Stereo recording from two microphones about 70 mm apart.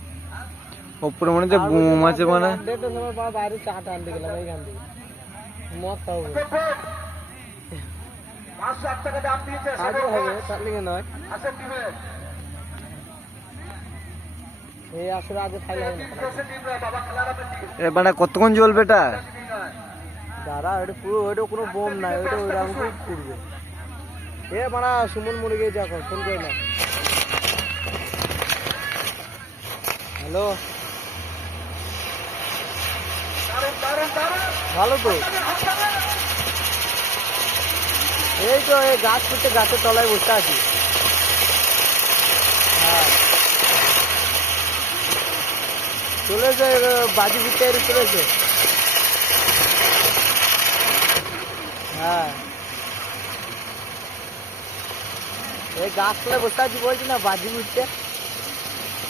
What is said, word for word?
উপরে মনে হচ্ছে বুম আছে মানে দেড়টার সময় বাইরে চাটা আনতে গেলাম এইখান থেকে মদ খাবো পাঁচশো টাকা দাম দিয়েছে আগে হবে তার লিগে নয় আচ্ছা দিবে এই আসলে আগে খাইলে এ বাড়া কতক্ষণ জ্বলবে এটা দাঁড়া ওটা পুরো ওটা কোনো বোম নাই ওটা ওইরকম করে পুড়বে এ বাড়া সুমন মরে গিয়ে যা ফোন করে না হ্যালো ভালো তো এই তো এই গাছ করতে গাছের তলায় বসে আছি হ্যাঁ চলেছে বাজি ফুটতে চলেছে হ্যাঁ এই গাছ তলায় বসে আছি বলছি না বাজি ফুটতে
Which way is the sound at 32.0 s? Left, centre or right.
Left.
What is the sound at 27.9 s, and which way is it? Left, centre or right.
Run, left.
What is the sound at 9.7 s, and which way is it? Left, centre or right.
Speech, left.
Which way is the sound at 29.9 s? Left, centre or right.
Left.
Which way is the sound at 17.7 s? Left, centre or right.
Left.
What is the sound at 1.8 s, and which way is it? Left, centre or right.
Speech, left.